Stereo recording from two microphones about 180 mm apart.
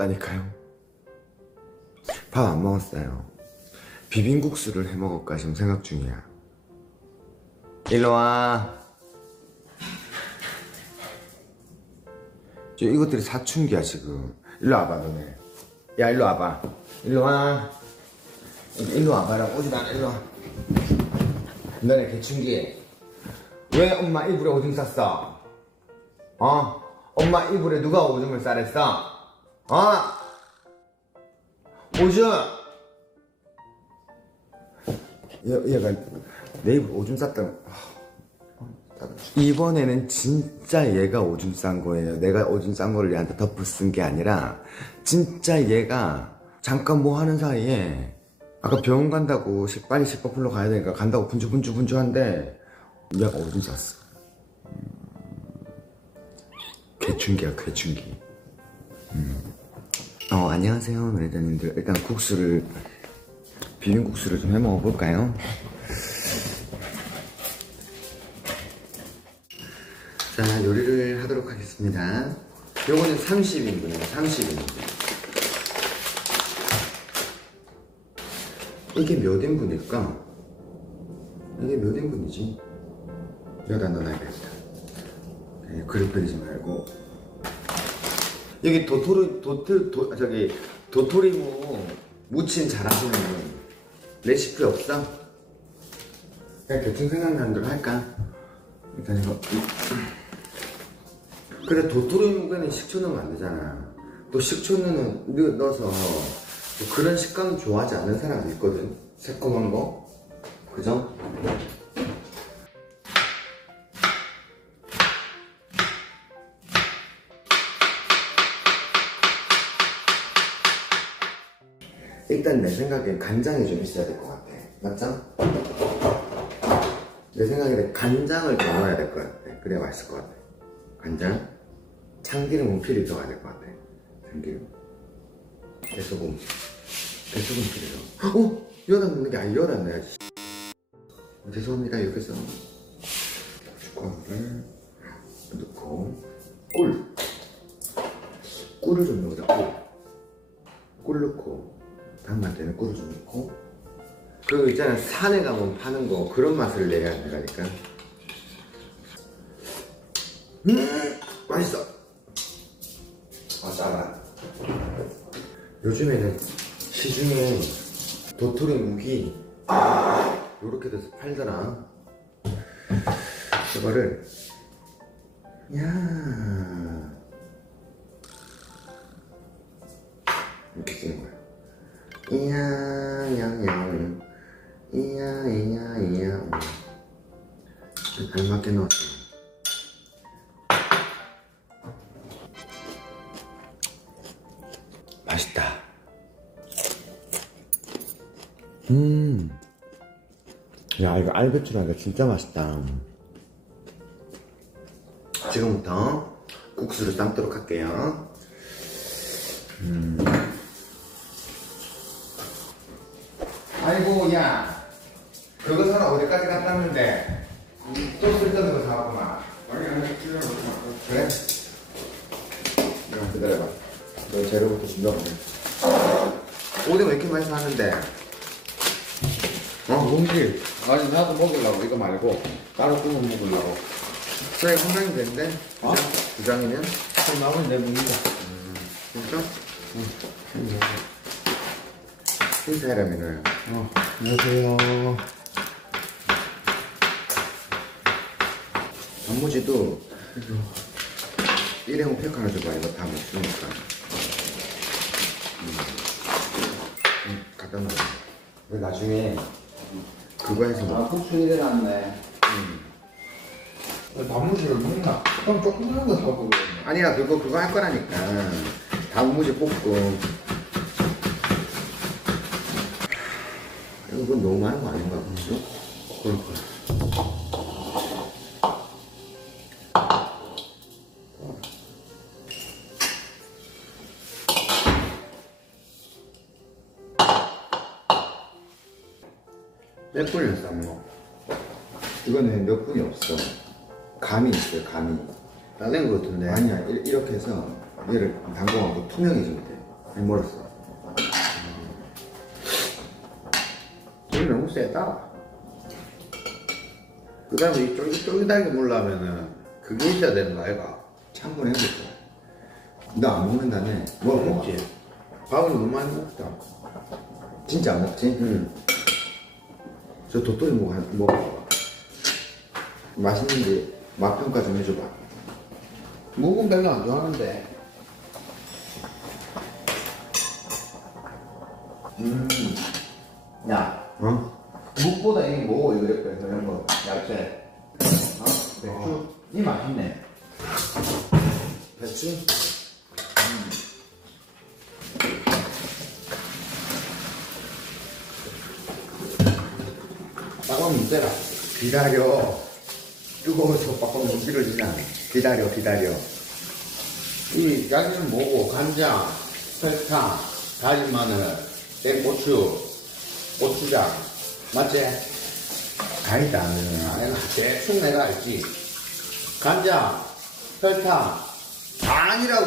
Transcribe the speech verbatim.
아닐까요? 밥 안 먹었어요. 비빔국수를 해 먹을까 지금 생각 중이야. 일로와. 이것들이 사춘기야 지금. 일로 와봐 너네. 야 일로 와봐. 일로 와. 일로 와봐라. 오지 마. 일로 와. 너네 개춘기. 왜 엄마 이불에 오줌 쌌어? 어? 엄마 이불에 누가 오줌을 싸랬어? 어? 오줌! 얘, 얘가 내 입으로 오줌 쌌다. 이번에는 진짜 얘가 오줌 싼 거예요. 내가 오줌 싼 거를 얘한테 덮어 쓴 게 아니라 진짜 얘가 잠깐 뭐 하는 사이에 아까 병원 간다고 빨리 식버풀러 가야 되니까 간다고 분주분주분주한데 얘가 오줌 쌌어. 음... 개춘기야 개춘기. 음. 어 안녕하세요 매니저님들. 일단 국수를 비빔국수를 좀 해 먹어볼까요? 자 요리를 하도록 하겠습니다. 요거는 삼십 인분이에요. 삼십 인분. 이게 몇 인분일까? 이게 몇 인분이지? 여기다 넣어놔야겠다. 네, 그릇 버리지 말고. 여기 도토리, 도트, 도, 저기, 도토리무 무침 잘하시는 분 레시피 없어? 그냥 대충 생각나는 대로 할까? 일단 이거. 근데 도토리묵에는 식초 넣으면 안 되잖아. 또 식초 넣는, 넣어서 또 그런 식감 좋아하지 않는 사람도 있거든. 새콤한 거. 그죠? 일단 내 생각엔 간장이 좀 있어야 될 것 같아. 맞죠? 내 생각에는 간장을 더 넣어야 될 것 같아. 그래야 맛있을 것 같아. 간장, 참기름은 필히 들어가야 될 것 같아. 참기름, 대소금, 대소금 필요. 어? 여기다 넣는 게 아니라 여기다 넣어야지. 죄송합니다. 여기서 고춧가루를 넣고 꿀, 꿀을 좀 넣어보자. 꿀, 꿀 넣고 당만 때는 꿀을 좀 넣고. 그 있잖아 산에 가면 파는 거 그런 맛을 내야 되니까. 음 맛있어. 아 짜라. 요즘에는 시중에 도토리묵이 요렇게 돼서 팔더라. 이거를 야 이렇게 끼는 거야. 이야 야야 이야 이야 이야. 알맞게 넣었어. 맛있다. 음, 야, 이거 알배추라니까 진짜 맛있다. 지금부터 국수를 삶도록 할게요. 음. 아이고, 야, 그거 사러 어디까지 갔다 왔는데 또 쓸데없는 거 사왔구만. 그래? 그럼 기다려봐. 너 재료부터 준비하고. 오뎅 왜 이렇게 많이 사왔는데? 어, 뭔지. 아니, 나도 먹으려고. 이거 말고 따로 구워 먹으려고. 그래, 한 장이 되는데? 어? 두 장이면? 그럼 나머지 내 먹는다. 음, 진짜? 응. 응. 인사해라면은. 어, 안녕하세요. 단무지도 일회용 팩 하나 줘봐. 이거 다 먹으니까. 음. 응, 갖다 놔. 나중에 그거 해서 먹어. 아, 국수 이래 놨네. 응. 단무지를 먹나? 그럼 조그만한 거 사고 그러네. 아니야, 그거 그거 할 거라니까. 단무지 볶고. 이거 너무 많은 거 아닌가, 국수? 그럴까. 몇 분을 삶어? 이거는 몇 분이 없어. 감이 있어요, 감이. 따뜻한 거 같은데? 아니야, 이렇게 해서 얘를 담궈갖고 투명해지면 돼. 아니, 멀었어. 불이 너무 세다. 그 다음에 이 쫄깃쫄깃하게 먹으려면은 그게 있어야 되는 거 아이가? 참고로 해볼게. 너 안 먹는다네. 뭐 먹지? 밥을 너무 많이 먹다. 진짜 안 먹지? 응. 저 도토리 먹어, 먹어. 맛있는지 맛평가 좀 해줘봐. 묵은 별로 안 좋아하는데. 음. 야. 어? 묵보다 이 뭐, 이거 옆에 이런 거. 야채. 어? 배추. 어. 이 맛있네. 배추? 음. 빡빡 문제라. 기다려. 뜨거워서 빡빡 문지러지잖아. 기다려, 기다려. 이 야채는 뭐고, 간장, 설탕, 다진 마늘, 생고추, 고추장, 맞지? 아니다. 내가 대충 내가 알지. 간장, 설탕, 다 아니라고.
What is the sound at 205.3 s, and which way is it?
Speech, 5° right (ahead or behind).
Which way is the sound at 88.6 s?
Centre (ahead or behind).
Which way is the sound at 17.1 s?
10° left (ahead or behind).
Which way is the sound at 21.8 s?
25° left (ahead or behind).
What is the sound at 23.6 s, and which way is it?
Music, centre (ahead or behind).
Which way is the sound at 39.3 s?
Centre (ahead or behind).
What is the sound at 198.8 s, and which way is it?
Music, 35° right (ahead or behind).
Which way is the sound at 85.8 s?
Centre (ahead or behind).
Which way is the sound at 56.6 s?
10° left (ahead or behind).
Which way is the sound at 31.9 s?
Centre (ahead or behind).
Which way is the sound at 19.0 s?
25° left (ahead or behind).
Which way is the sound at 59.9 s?
5° left (ahead or behind).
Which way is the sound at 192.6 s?
Centre (ahead or behind).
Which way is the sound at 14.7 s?
10° left (ahead or behind).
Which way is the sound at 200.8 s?
35° right (ahead or behind).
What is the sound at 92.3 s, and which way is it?
Speech, centre (ahead or behind).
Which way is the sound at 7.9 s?
Centre (ahead or behind).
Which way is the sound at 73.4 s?
Centre (ahead or behind).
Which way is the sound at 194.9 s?
35° right (ahead or behind).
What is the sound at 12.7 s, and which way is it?
Speech, centre (ahead or behind).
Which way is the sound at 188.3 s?
5° left (ahead or behind).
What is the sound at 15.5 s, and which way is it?
Music, 10° left (ahead or behind).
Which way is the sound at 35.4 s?
15° left (ahead or behind).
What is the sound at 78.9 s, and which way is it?
Speech, 5° left (ahead or behind).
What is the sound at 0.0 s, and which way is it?
Speech, centre (ahead or behind).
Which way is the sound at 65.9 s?
15° left (ahead or behind).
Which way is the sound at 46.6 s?
5° left (ahead or behind).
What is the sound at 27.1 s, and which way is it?
A man's voice, centre (ahead or behind).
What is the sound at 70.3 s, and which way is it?
Speech, centre (ahead or behind).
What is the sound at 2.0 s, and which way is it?
Speech, centre (ahead or behind).